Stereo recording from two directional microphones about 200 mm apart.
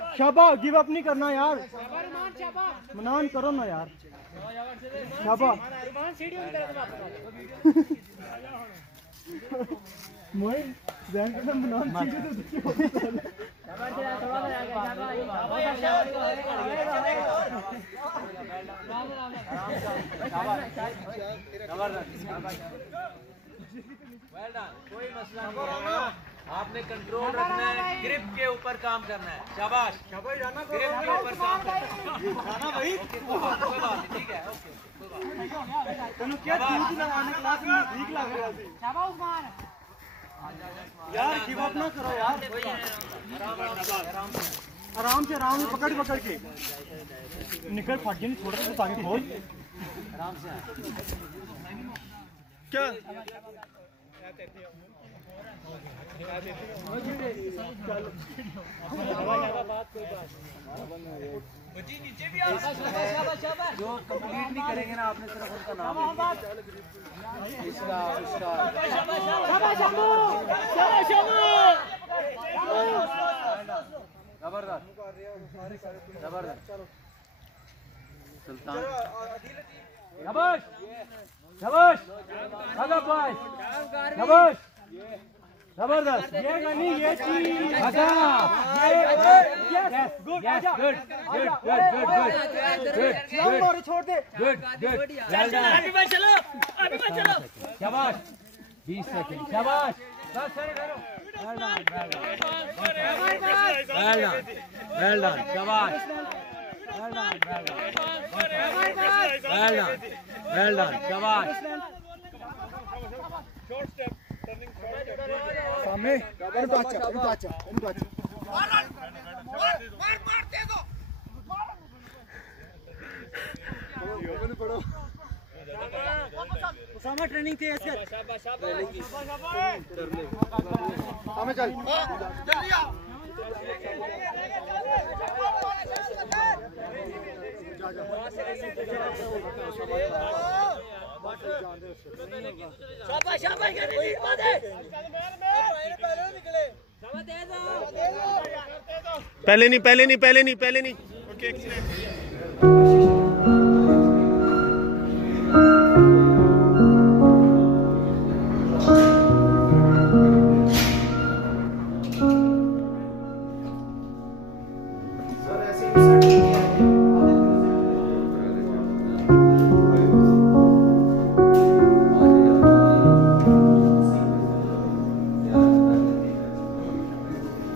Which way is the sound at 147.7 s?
50° left (ahead or behind).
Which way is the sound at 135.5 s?
50° left (ahead or behind).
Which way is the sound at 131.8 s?
65° right (ahead or behind).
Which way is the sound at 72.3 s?
35° left (ahead or behind).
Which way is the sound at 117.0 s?
25° left (ahead or behind).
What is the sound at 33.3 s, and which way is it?
Speech, 10° right (ahead or behind).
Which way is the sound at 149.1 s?
10° left (ahead or behind).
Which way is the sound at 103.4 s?
35° right (ahead or behind).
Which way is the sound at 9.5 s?
30° left (ahead or behind).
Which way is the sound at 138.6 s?
40° left (ahead or behind).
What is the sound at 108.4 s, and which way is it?
Speech, 50° right (ahead or behind).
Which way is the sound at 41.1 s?
Centre (ahead or behind).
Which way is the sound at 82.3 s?
55° left (ahead or behind).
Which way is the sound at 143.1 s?
60° left (ahead or behind).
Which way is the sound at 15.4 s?
35° left (ahead or behind).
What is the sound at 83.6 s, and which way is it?
Speech, 55° left (ahead or behind).